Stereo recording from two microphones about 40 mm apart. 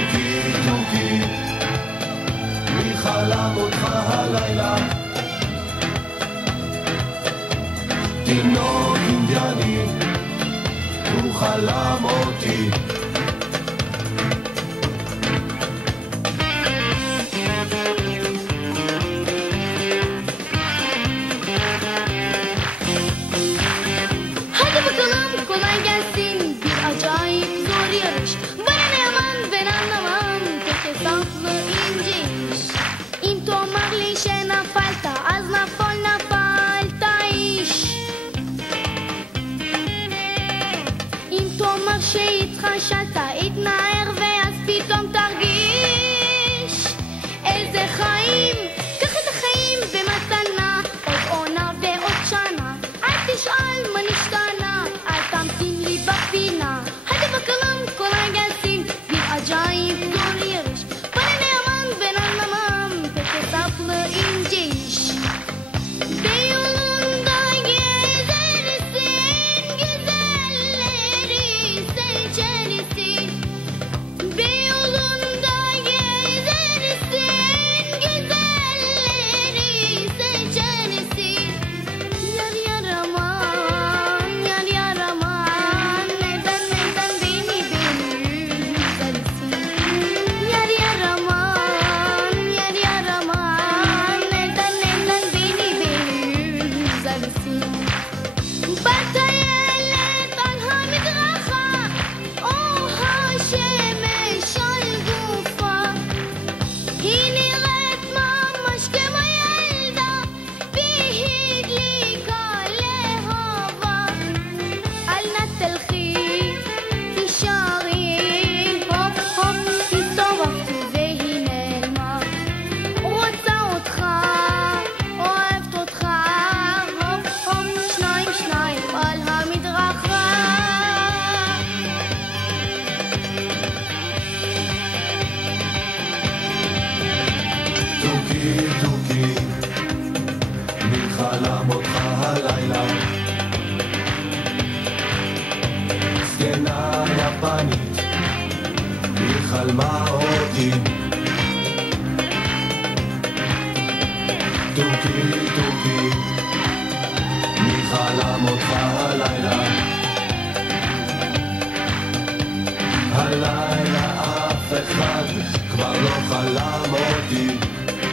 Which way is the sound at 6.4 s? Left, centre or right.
Right.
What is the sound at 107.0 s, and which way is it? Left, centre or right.
Music, right.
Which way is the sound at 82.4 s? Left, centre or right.
Right.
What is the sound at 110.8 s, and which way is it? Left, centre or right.
Music of bollywood, right.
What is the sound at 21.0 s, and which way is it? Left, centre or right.
Music, right.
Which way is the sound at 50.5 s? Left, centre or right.
Right.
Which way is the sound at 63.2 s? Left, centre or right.
Right.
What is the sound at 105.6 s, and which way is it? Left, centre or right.
Music, right.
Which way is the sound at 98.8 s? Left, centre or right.
Right.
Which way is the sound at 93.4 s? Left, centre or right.
Right.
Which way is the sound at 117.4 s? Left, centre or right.
Centre.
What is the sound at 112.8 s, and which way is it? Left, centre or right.
Music, right.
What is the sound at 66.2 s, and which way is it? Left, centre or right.
Music, right.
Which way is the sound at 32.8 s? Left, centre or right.
Right.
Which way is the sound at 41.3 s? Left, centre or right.
Right.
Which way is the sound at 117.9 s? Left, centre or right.
Right.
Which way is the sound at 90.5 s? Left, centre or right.
Right.